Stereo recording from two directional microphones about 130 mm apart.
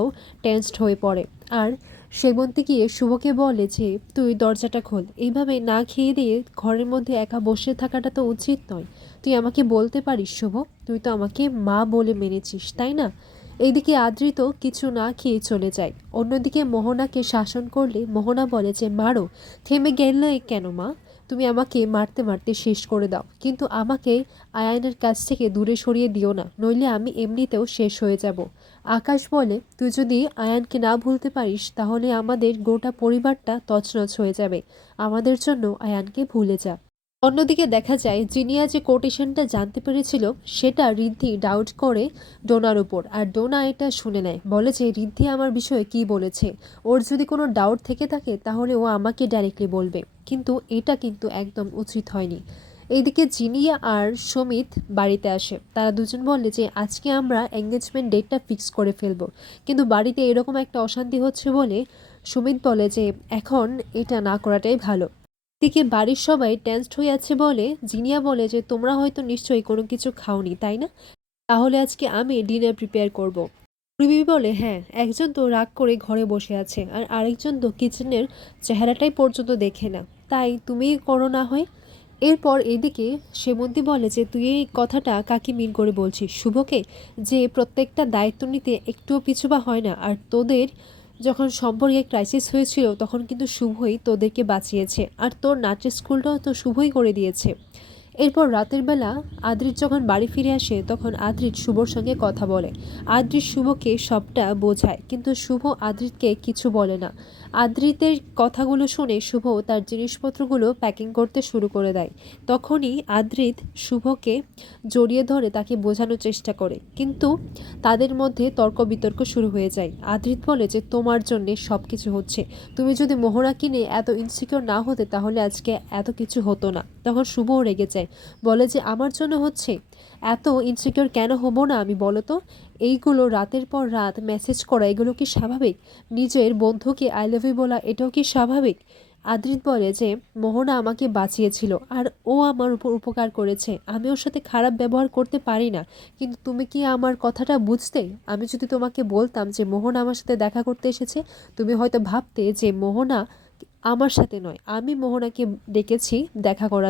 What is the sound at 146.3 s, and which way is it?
A woman's voice, 25° left (ahead or behind).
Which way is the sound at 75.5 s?
85° left.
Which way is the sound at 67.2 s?
40° left (ahead or behind).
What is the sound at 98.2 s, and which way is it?
A woman's voice, 30° left (ahead or behind).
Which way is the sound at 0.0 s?
40° left (ahead or behind).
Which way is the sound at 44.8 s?
35° left (ahead or behind).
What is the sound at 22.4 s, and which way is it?
Speech, 30° left (ahead or behind).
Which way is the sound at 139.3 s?
35° left (ahead or behind).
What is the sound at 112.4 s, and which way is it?
A woman's voice, 40° left (ahead or behind).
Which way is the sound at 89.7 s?
45° left (ahead or behind).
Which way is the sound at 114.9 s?
35° left (ahead or behind).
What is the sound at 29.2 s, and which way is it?
Speech, 20° left (ahead or behind).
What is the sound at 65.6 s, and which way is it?
Speech, 45° left (ahead or behind).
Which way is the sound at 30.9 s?
25° left (ahead or behind).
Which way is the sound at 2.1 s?
25° left (ahead or behind).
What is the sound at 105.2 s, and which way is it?
A woman's voice, 30° left (ahead or behind).